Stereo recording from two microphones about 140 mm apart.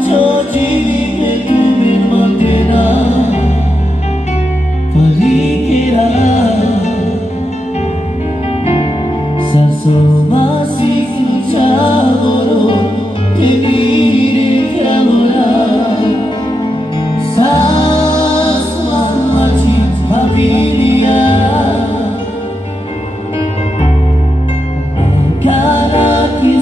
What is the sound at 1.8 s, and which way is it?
Music, 45° left (ahead or behind).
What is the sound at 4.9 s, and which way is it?
Music, 55° left (ahead or behind).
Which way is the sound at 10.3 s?
40° left (ahead or behind).